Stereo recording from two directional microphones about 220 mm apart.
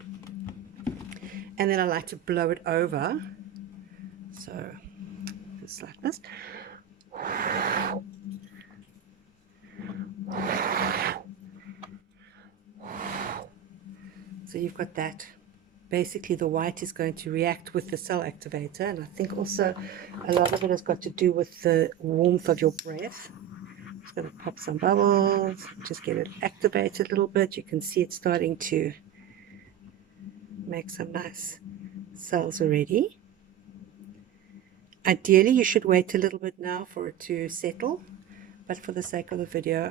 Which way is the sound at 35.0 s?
40° right (ahead or behind).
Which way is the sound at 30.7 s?
40° right (ahead or behind).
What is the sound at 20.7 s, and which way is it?
Speech, 40° right (ahead or behind).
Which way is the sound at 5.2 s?
45° right (ahead or behind).